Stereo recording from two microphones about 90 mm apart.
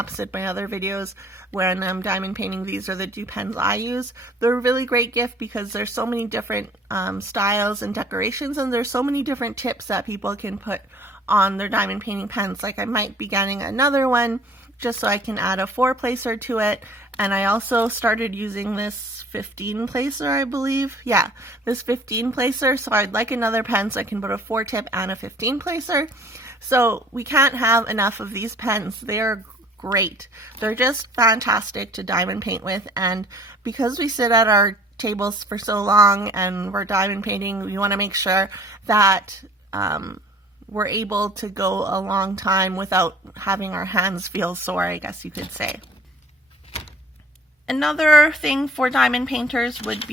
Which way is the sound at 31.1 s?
40° right (ahead or behind).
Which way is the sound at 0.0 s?
30° right (ahead or behind).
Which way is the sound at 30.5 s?
25° right (ahead or behind).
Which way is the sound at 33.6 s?
45° right (ahead or behind).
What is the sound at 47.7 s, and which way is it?
Speech, centre (ahead or behind).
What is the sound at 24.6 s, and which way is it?
Speech, 35° right (ahead or behind).